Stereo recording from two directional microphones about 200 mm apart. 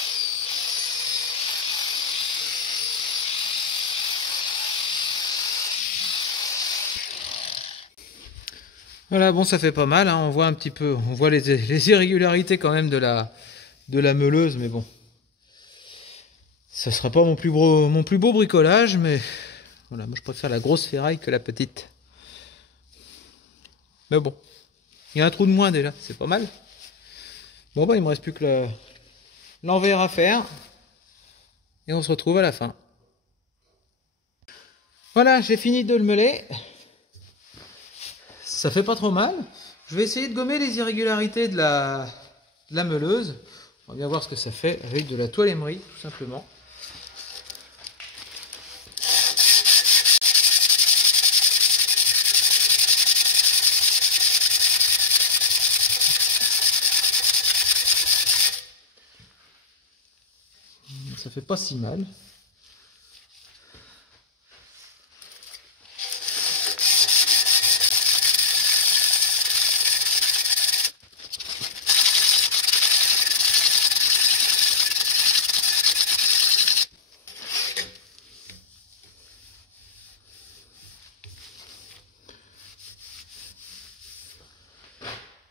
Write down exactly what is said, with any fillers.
Voilà, bon, ça fait pas mal, hein. On voit un petit peu, on voit les, les irrégularités quand même de la, de la meuleuse, mais bon. Ça sera pas mon plus beau, mon plus beau bricolage, mais voilà, moi je préfère la grosse ferraille que la petite. Mais bon, il y a un trou de moins déjà, c'est pas mal. Bon bah il me reste plus que l'envers à faire. Et on se retrouve à la fin. Voilà, j'ai fini de le meuler. Ça fait pas trop mal. Je vais essayer de gommer les irrégularités de la, de la meuleuse. On va bien voir ce que ça fait avec de la toile émery, tout simplement. Ça fait pas si mal.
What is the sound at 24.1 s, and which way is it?
Speech, 65° left (ahead or behind).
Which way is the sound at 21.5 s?
60° left (ahead or behind).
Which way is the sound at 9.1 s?
45° left (ahead or behind).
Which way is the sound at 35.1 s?
55° left (ahead or behind).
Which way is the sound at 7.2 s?
25° left (ahead or behind).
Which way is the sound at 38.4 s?
15° left (ahead or behind).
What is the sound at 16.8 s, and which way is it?
Speech, 45° left (ahead or behind).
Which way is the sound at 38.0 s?
30° left (ahead or behind).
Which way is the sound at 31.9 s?
50° left (ahead or behind).